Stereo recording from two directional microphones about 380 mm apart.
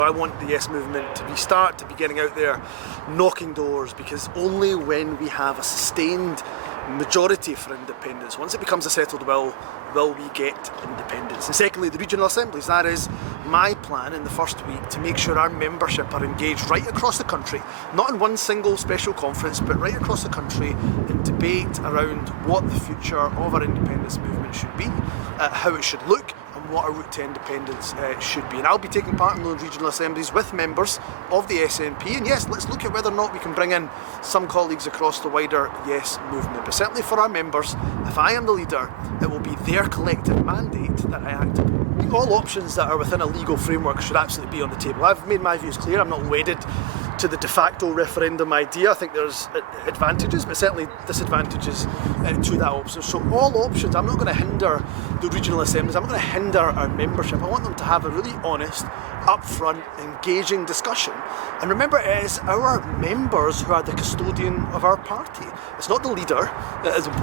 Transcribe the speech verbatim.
I want the Yes Movement to be start, to be getting out there, knocking doors, because only when we have a sustained majority for independence, once it becomes a settled will, will we get independence. And secondly, the regional assemblies. That is my plan in the first week, to make sure our membership are engaged right across the country, not in one single special conference, but right across the country in debate around what the future of our independence movement should be, uh, how it should look, and what our route to independence uh, should be. And I'll be taking part in those regional assemblies with members of the S N P, and yes, let's look at whether or not we can bring in some colleagues across the wider Yes Movement. But certainly for our members, if I am the leader, it will be their collective mandate that I act upon. All options that are within a legal framework should absolutely be on the table. I've made my views clear. I'm not wedded to the de facto referendum idea. I think there's advantages, but certainly disadvantages uh, to that option. So all options, I'm not going to hinder the regional assemblies, I'm not going to hinder our membership. I want them to have a really honest, upfront, engaging discussion. And remember, it is our members who are the custodian of our party. It's not the leader that is important.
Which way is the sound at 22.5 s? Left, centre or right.
Right.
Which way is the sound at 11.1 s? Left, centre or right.
Right.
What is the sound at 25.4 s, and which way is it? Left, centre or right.
Speech, right.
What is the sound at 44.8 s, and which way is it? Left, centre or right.
Speech, centre.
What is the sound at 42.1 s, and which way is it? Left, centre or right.
Speech, centre.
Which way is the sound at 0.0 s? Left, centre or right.
Right.